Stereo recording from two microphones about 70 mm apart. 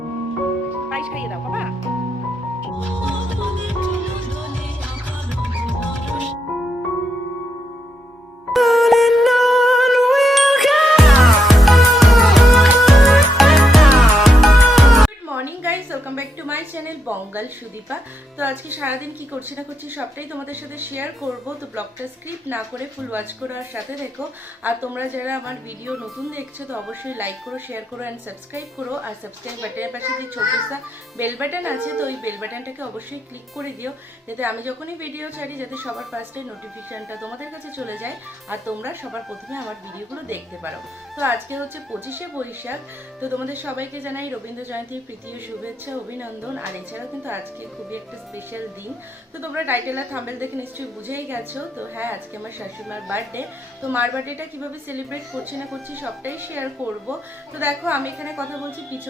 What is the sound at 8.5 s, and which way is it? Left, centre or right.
Music, centre.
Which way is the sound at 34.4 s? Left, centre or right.
Right.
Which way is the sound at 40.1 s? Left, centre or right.
Right.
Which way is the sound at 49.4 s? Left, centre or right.
Right.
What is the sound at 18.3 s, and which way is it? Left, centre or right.
A woman's voice, right.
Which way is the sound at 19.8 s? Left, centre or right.
Right.